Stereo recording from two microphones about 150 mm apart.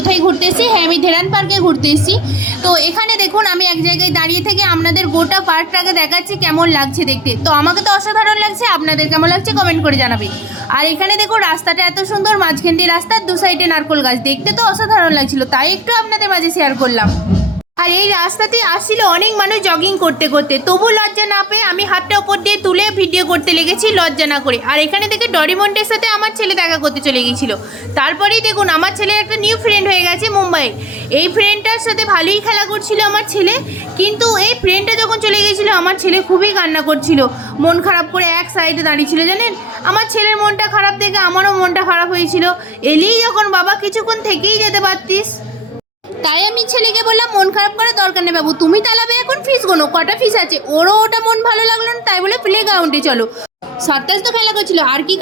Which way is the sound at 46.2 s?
30° right (ahead or behind).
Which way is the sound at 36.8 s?
10° right (ahead or behind).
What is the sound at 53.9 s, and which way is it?
A woman's voice, 30° right (ahead or behind).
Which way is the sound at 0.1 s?
40° right (ahead or behind).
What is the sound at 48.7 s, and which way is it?
A woman's voice, 15° right (ahead or behind).